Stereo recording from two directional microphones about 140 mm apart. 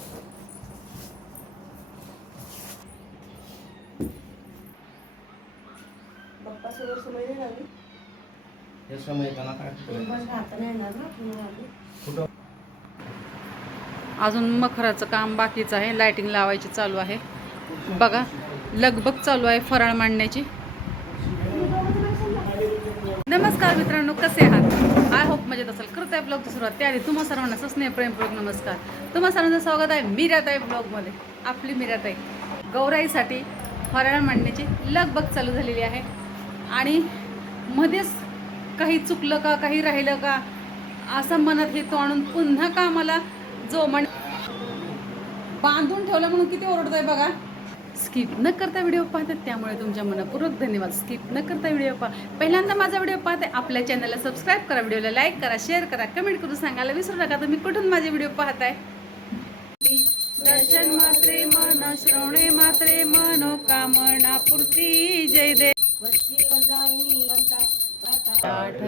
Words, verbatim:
बाप्पा सगळं समय नाही लागली हे समय येताना काय नाही येणार ना कुठं. अजून मखराचं काम बाकीचं आहे. लाइटिंग लावायची चालू आहे. बघा लगबग चालू आहे फराळ मांडण्याची. नमस्कार मित्रांनो, कसे आहात? आय होप मजेत असेल. करत आहे ब्लॉगची सुरुवात. त्याआधी तुम्हा सर्वांना सस्नेह प्रेमपूर्वक नमस्कार. तुम्हा सर्वांचं स्वागत आहे मीराताई ब्लॉगमध्ये. आपली मीराताई गौराईसाठी फराळ मांडण्याची लगबग चालू झालेली आहे. आणि मध्येच काही चुकलं का काही राहिलं का असं मनात हे तो आणून पुन्हा का मला जो म्हण बांधून ठेवलं म्हणून किती ओरडत आहे बघा. स्किप न करता व्हिडिओ पाहतात त्यामुळे तुमच्या मनपूर्वक धन्यवाद. स्किप न करता व्हिडिओ पहा. पहिल्यांदा माझा व्हिडिओ पाहते आपल्या चॅनलला सबस्क्राईब करा, व्हिडिओला लाईक करा, शेअर करा, कमेंट करून सांगायला विसरू नका तुम्ही कुठून माझे व्हिडिओ पाहताय. दर्शन मात्रे मन श्रवणे मात्रे मनोकामना पूर्ती जय देव.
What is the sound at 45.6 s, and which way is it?
Speech, 30° right (ahead or behind).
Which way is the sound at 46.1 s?
30° right (ahead or behind).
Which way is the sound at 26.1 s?
5° left (ahead or behind).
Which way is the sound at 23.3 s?
10° left (ahead or behind).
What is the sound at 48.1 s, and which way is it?
A woman's voice, 5° left (ahead or behind).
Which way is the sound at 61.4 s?
15° left (ahead or behind).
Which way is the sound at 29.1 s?
5° left (ahead or behind).